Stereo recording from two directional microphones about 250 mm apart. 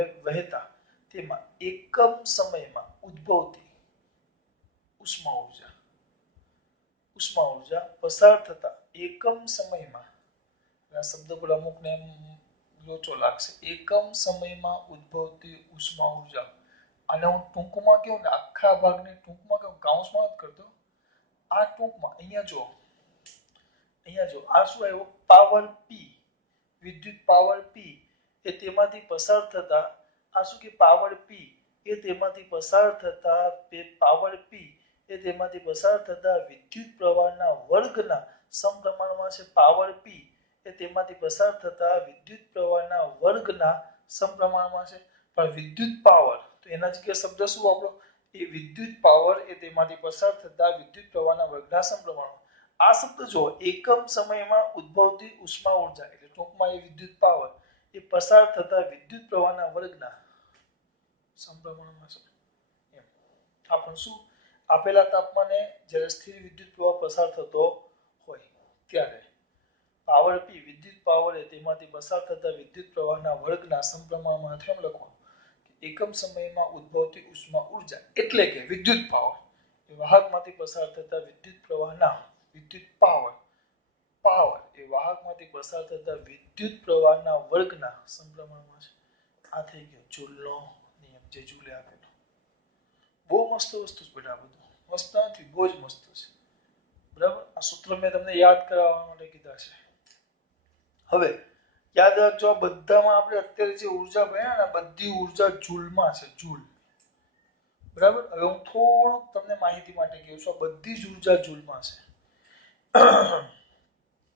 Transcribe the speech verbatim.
વહેતા તેમાં એકમ સમયમાં ઉદ્ભવતી ઉષ્મા ઉર્જા ઉષ્મા ઉર્જા પસાર થતા એકમ સમયમાં આ શબ્દ પર અમુકને લોચો લાગશે એકમ સમયમાં ઉદ્ભવતી ઉષ્મા ઉર્જા અને હું ટૂંકમાં કેવું ને આખા ભાગને ટૂંકમાં કેવું કાઉન્સમાં જ કરતો આ ટૂંકમાં અહીંયા જો અહીંયા જો આ શું આવ્યો પાવર પી વિદ્યુત પાવર પી એ તેમાંથી પસાર થતા આ શું કે પાવર પી એ તેમાંથી પસાર થતા પાવર પી એ તેમાંથી પસાર થતા વિદ્યુત પ્રવાહના વર્ગના સમપ્રમાણમાં છે પાવર પી એ તેમાંથી પસાર થતા વિદ્યુત પ્રવાહના વર્ગના સમપ્રમાણમાં છે પણ વિદ્યુત પાવર તો એના જગ્યાએ શબ્દ શું આપણો એ વિદ્યુત પાવર એ તેમાંથી પસાર થતા વિદ્યુત પ્રવાહના વર્ગના સમપ્રમાણમાં આ શબ્દ જો એકમ સમયમાં ઉદ્ભવતી ઉષ્મા ઉર્જા એટલે ટૂંકમાં એ વિદ્યુત પાવર એ પસાર થતા વિદ્યુત પ્રવાહના વર્ગના સમપ્રમાણમાં છે એમ આપણે શું આપેલા તાપમાને જ્યારે સ્થિર વિદ્યુત પ્રવાહ પસાર થતો હોય ત્યારે પાવર પી વિદ્યુત પાવર એ તેમાંથી પસાર થતા વિદ્યુત પ્રવાહના વર્ગના સમપ્રમાણમાં એમ લખવાનું કે એકમ સમયમાં ઉદ્ભવતી ઉષ્મા ઉર્જા એટલે કે વિદ્યુત પાવર એ વાહકમાંથી પસાર થતા વિદ્યુત પ્રવાહના વિદ્યુત પાવર પાવર એ વાહકમાંથી પસાર થતા વિદ્યુત પ્રવાહના વર્ગના સમપ્રમાણમાં છે આ થઈ ગયો જૂલનો નિયમ જે જૂલે આપેલો બહુ મસ્ત વસ્તુ છે બેટા બધું મસ્ત નથી બહુ જ મસ્ત છે બરાબર આ સૂત્ર મેં તમને યાદ કરાવવા માટે કીધા છે હવે યાદ રાખજો આ બધામાં આપણે અત્યારે જે ઉર્જા ભણ્યા ને બધી ઉર્જા જૂલમાં છે જૂલ બરાબર હવે હું થોડુંક તમને માહિતી માટે કહું છું આ બધી જ ઉર્જા જૂલમાં છે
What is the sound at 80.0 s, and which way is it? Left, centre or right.
A man's voice, left.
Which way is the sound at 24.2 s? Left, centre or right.
Left.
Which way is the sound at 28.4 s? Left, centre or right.
Left.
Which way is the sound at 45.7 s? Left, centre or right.
Left.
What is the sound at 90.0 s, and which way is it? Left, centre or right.
A man's voice, left.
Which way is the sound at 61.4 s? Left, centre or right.
Left.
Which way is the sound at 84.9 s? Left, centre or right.
Left.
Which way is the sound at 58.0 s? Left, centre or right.
Left.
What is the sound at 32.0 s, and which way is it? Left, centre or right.
A man's voice, left.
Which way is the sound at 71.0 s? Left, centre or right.
Left.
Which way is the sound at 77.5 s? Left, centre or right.
Left.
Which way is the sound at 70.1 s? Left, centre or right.
Left.